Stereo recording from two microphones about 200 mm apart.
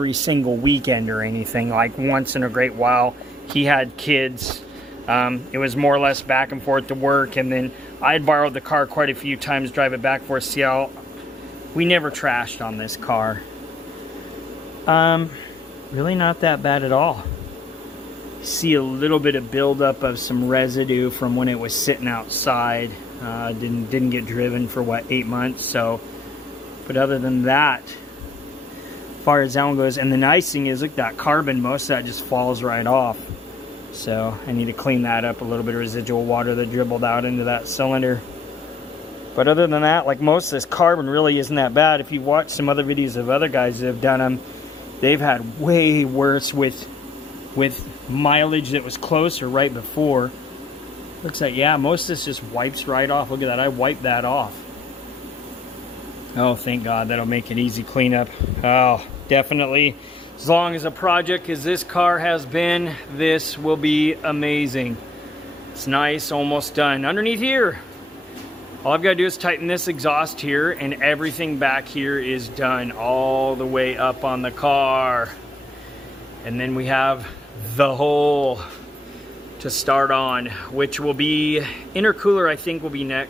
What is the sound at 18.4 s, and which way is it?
A man's voice, 15° left (ahead or behind).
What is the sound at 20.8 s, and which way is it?
Speech, 20° left (ahead or behind).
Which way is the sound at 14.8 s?
25° left (ahead or behind).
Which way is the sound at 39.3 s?
15° left (ahead or behind).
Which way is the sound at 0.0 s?
20° right (ahead or behind).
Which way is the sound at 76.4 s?
Centre (ahead or behind).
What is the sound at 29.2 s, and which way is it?
Speech, 15° left (ahead or behind).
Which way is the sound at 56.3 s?
30° left (ahead or behind).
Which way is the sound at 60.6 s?
5° left (ahead or behind).